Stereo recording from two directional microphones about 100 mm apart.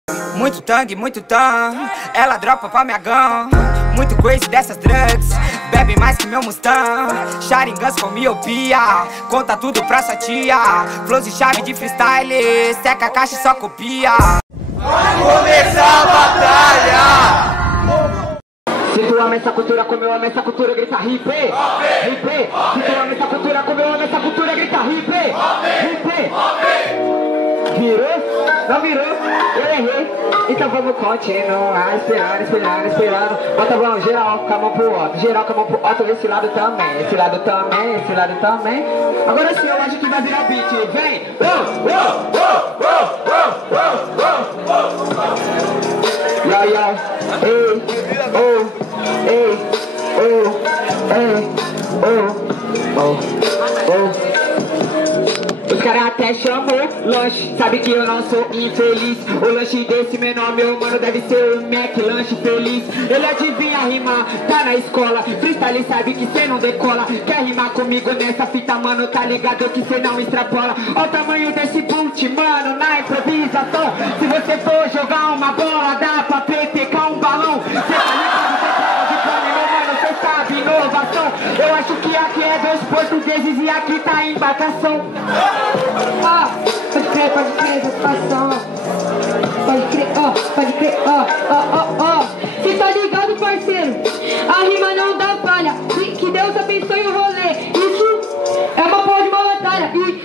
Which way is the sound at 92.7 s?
20° right (ahead or behind).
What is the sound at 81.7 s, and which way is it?
Speech, 25° right (ahead or behind).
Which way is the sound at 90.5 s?
25° right (ahead or behind).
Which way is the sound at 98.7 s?
25° right (ahead or behind).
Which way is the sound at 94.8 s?
20° right (ahead or behind).